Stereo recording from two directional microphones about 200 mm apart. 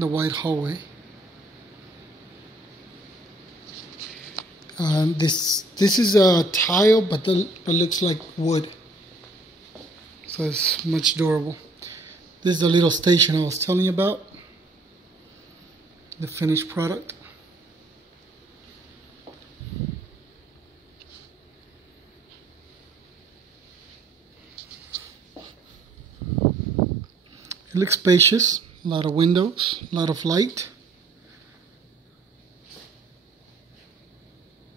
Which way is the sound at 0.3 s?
25° right (ahead or behind).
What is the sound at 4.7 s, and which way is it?
Speech, 20° left (ahead or behind).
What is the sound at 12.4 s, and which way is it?
Speech, 20° right (ahead or behind).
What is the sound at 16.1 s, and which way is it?
Speech, 15° right (ahead or behind).